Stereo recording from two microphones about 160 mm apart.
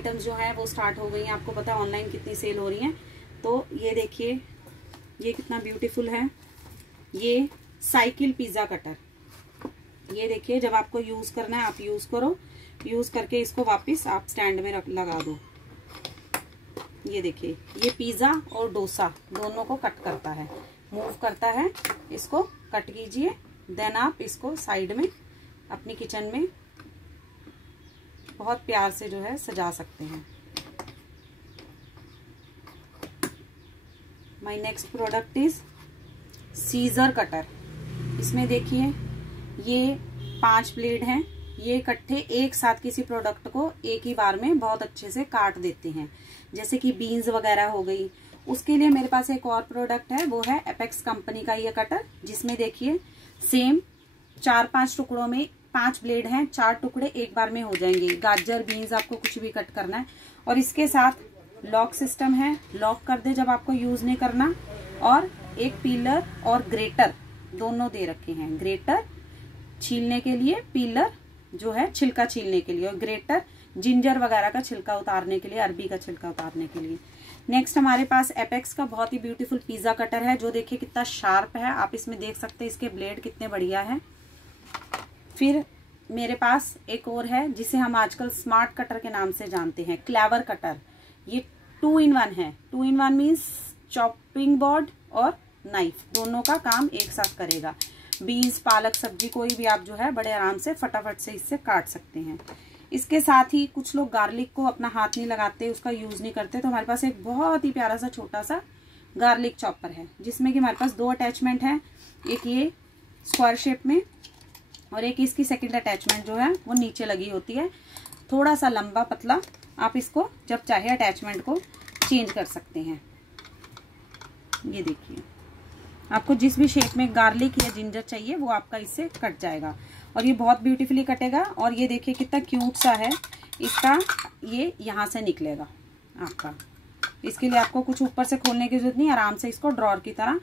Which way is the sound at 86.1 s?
Centre (ahead or behind).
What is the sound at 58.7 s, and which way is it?
A woman's voice, 15° left (ahead or behind).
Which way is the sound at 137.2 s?
Centre (ahead or behind).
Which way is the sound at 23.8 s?
15° right (ahead or behind).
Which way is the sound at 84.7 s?
5° left (ahead or behind).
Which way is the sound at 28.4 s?
20° right (ahead or behind).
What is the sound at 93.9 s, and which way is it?
Speech, 10° left (ahead or behind).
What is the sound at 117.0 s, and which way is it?
A woman's voice, 5° right (ahead or behind).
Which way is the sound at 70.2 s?
10° left (ahead or behind).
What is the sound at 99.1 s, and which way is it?
Speech, 5° right (ahead or behind).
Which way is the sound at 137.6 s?
10° left (ahead or behind).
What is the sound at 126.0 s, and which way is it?
A woman's voice, 5° right (ahead or behind).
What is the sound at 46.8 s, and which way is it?
Speech, 20° right (ahead or behind).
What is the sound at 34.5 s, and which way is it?
A woman's voice, 20° right (ahead or behind).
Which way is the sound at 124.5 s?
5° right (ahead or behind).